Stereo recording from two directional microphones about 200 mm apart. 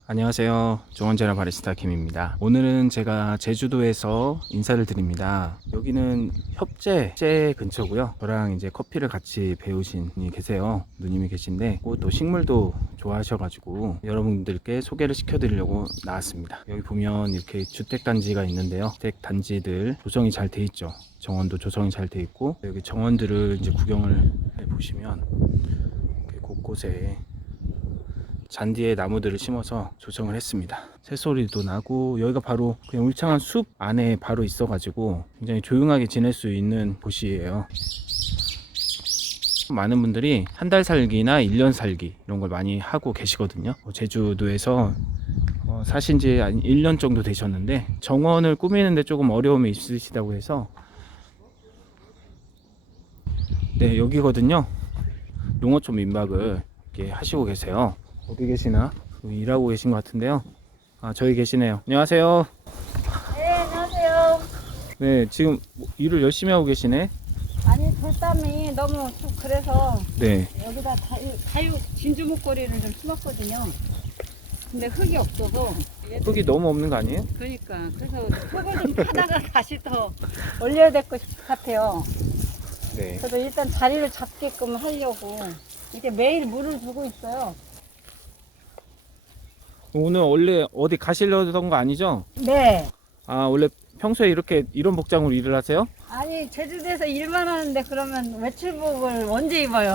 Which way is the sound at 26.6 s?
Centre (ahead or behind).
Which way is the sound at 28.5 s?
Centre (ahead or behind).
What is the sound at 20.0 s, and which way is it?
Speech, 10° right (ahead or behind).